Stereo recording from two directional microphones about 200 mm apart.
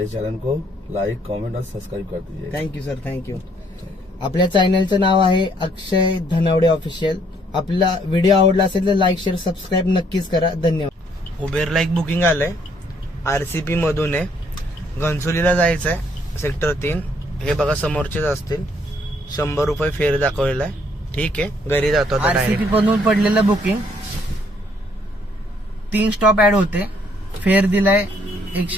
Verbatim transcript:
Channel को like comment और subscribe कर दीजिए। Thank you sir, thank you. आपल्या चॅनलचं नाव आहे अक्षय धनावडे ऑफिशियल। आपला व्हिडिओ आवडला असेल तर लाईक शेअर सबस्क्राईब नक्कीच करा। धन्यवाद। उबेरला एक बुकिंग आलंय, आरसीपी मधून आहे, घनसोलीला जायचंय, सेक्टर तीन। हे बघा समोरचेच असतील, शंभर रुपये फेर दाखवलेला आहे। ठीक आहे, घरी जातो आता। आरसीपी मधून पडलेलं बुकिंग, तीन स्टॉप ऍड होते, फेर दिलाय एकशे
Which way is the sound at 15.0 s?
10° left (ahead or behind).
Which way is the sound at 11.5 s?
Centre (ahead or behind).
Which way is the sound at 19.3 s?
15° left (ahead or behind).